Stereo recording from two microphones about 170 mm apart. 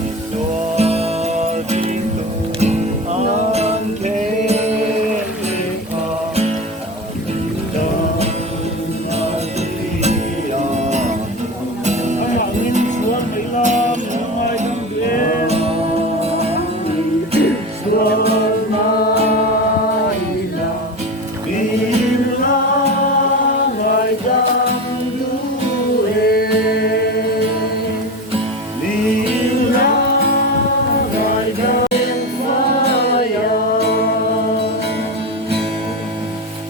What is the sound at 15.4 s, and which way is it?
Music, 35° right (ahead or behind).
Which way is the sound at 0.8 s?
35° right (ahead or behind).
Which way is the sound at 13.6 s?
45° right (ahead or behind).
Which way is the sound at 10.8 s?
45° right (ahead or behind).